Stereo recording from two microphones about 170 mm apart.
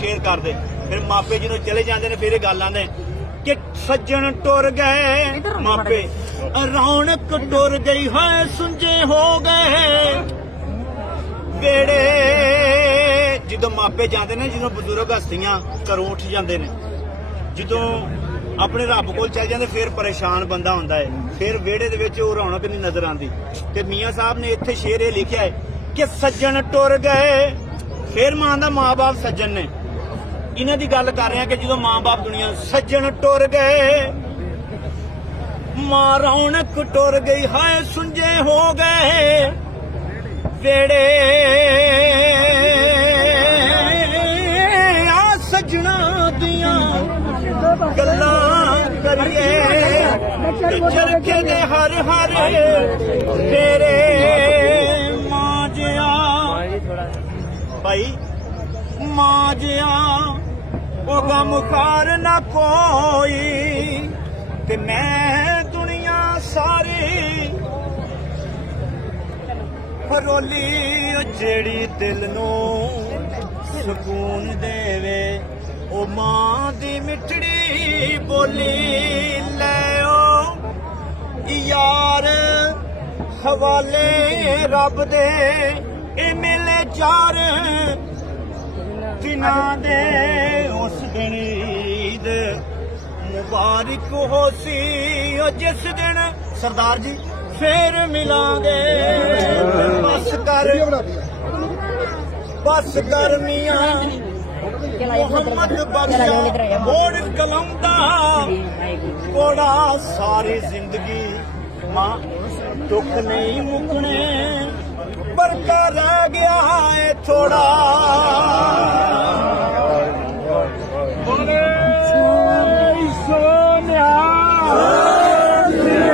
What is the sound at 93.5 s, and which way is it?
Music, 20° right (ahead or behind).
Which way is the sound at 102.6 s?
25° right (ahead or behind).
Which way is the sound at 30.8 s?
15° right (ahead or behind).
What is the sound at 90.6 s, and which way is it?
Music, 15° right (ahead or behind).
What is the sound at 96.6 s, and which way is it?
Music, 25° right (ahead or behind).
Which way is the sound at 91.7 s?
50° right (ahead or behind).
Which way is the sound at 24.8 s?
Centre (ahead or behind).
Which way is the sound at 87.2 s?
20° right (ahead or behind).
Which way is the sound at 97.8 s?
50° right (ahead or behind).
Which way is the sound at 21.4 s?
20° right (ahead or behind).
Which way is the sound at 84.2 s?
20° right (ahead or behind).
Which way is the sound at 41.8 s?
15° right (ahead or behind).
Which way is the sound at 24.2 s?
20° right (ahead or behind).